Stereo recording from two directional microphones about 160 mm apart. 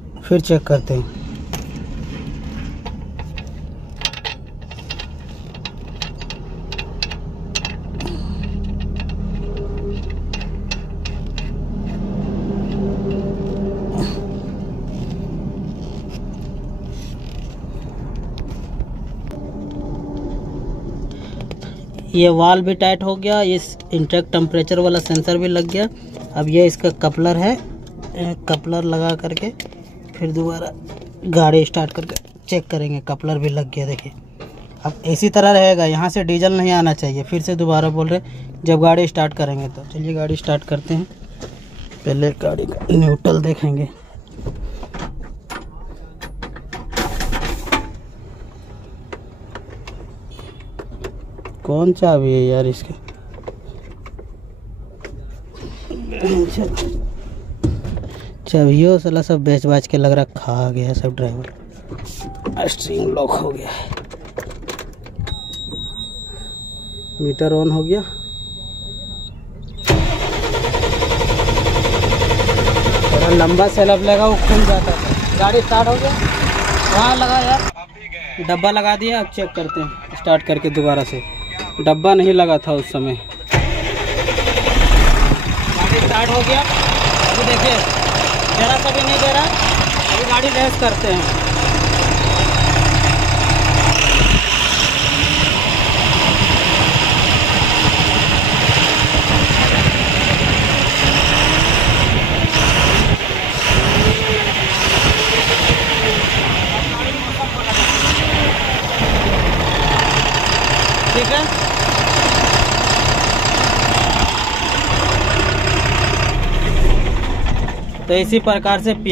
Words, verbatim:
फिर चेक करते हैं। ये वाल भी टाइट हो गया, इस इंटेक टेम्परेचर वाला सेंसर भी लग गया। अब ये इसका कपलर है, कपलर लगा करके फिर दोबारा गाड़ी स्टार्ट करके चेक करेंगे। कपलर भी लग गया, देखिए अब इसी तरह रहेगा, यहाँ से डीजल नहीं आना चाहिए। फिर से दोबारा बोल रहे जब गाड़ी स्टार्ट करेंगे तो चलिए गाड़ी स्टार्ट करते हैं। पहले गाड़ी का न्यूट्रल देखेंगे। कौन चाबी है यार इसके? चाबियों साला सब बेच बाच के लग रहा खा गया सब ड्राइवर। स्टीयरिंग लॉक हो गया, मीटर ऑन हो गया। थोड़ा लंबा सेलअप लगा वो खुल जाता है। गाड़ी स्टार्ट हो गया, वहाँ लगा यार, डब्बा लगा दिया। अब चेक करते हैं स्टार्ट करके दोबारा से। डब्बा नहीं लगा था उस समय। गाड़ी स्टार्ट हो गया। अभी देखिए जरा सा भी नहीं दे रहा। अभी गाड़ी रेस करते हैं। ठीक है, तो इसी प्रकार से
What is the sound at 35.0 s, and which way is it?
Speech, 15° left (ahead or behind).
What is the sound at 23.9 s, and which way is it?
A man's voice, 10° left (ahead or behind).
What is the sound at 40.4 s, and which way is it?
Speech, 5° right (ahead or behind).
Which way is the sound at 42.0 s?
20° left (ahead or behind).